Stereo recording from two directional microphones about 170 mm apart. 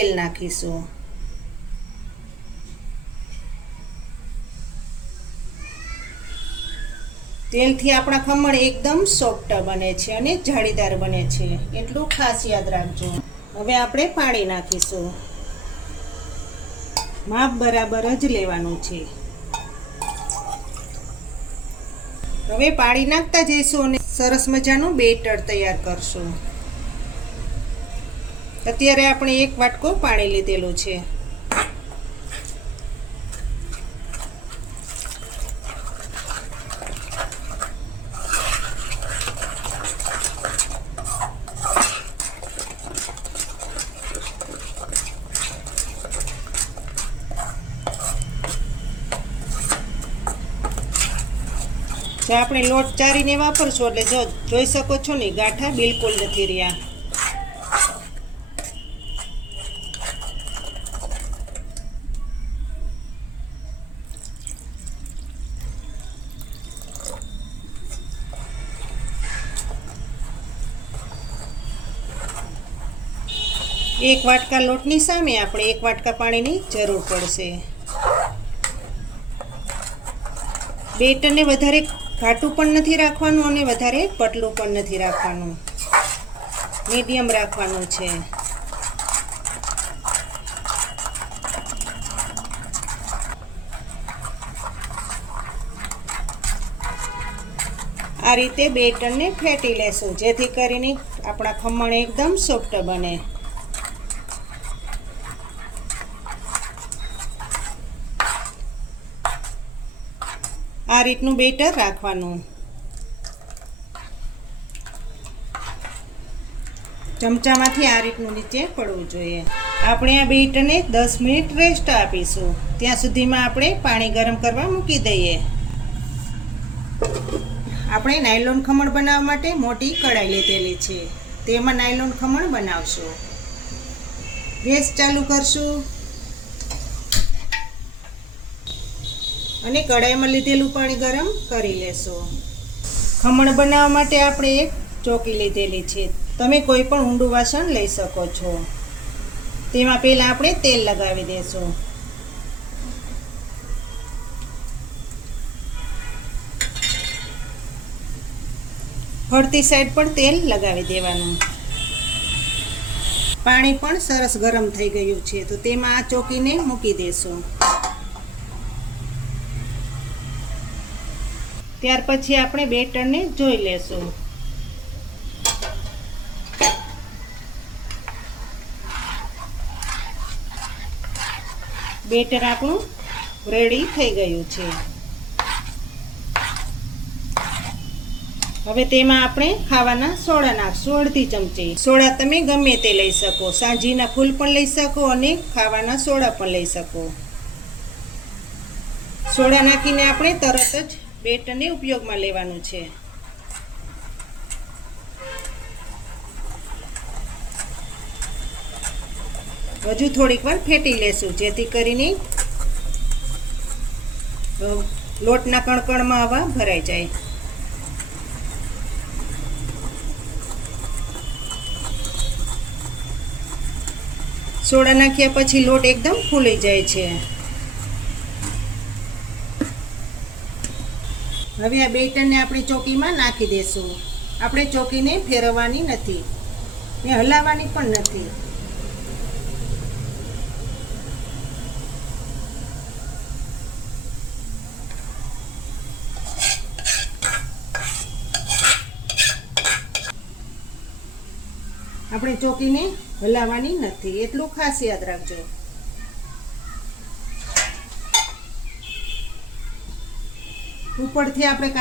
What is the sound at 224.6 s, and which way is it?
A woman's voice, 55° right (ahead or behind).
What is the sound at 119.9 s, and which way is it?
A woman's voice, 50° right (ahead or behind).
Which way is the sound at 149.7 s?
50° right (ahead or behind).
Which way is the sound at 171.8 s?
40° right (ahead or behind).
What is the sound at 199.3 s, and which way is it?
A woman's voice, 55° right (ahead or behind).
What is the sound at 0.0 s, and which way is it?
Speech, 70° right (ahead or behind).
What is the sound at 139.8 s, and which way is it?
A woman's voice, 65° right (ahead or behind).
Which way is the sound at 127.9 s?
85° right.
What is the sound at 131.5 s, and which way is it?
Speech, 90° right.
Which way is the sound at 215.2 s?
60° right (ahead or behind).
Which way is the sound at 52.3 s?
50° right (ahead or behind).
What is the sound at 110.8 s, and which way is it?
A woman's voice, 50° right (ahead or behind).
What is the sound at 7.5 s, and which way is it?
A woman's voice, 65° right (ahead or behind).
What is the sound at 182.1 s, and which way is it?
Speech, 40° right (ahead or behind).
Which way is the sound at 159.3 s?
55° right (ahead or behind).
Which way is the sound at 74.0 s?
50° right (ahead or behind).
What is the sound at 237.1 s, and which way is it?
A woman's voice, 90° right.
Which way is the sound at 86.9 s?
50° right (ahead or behind).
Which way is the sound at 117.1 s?
75° right (ahead or behind).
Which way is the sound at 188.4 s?
35° right (ahead or behind).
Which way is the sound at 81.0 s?
50° right (ahead or behind).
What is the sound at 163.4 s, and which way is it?
Speech, 75° right (ahead or behind).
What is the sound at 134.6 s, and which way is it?
A woman's voice, 65° right (ahead or behind).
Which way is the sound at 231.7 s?
90° right.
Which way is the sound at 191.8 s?
55° right (ahead or behind).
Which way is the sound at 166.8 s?
75° right (ahead or behind).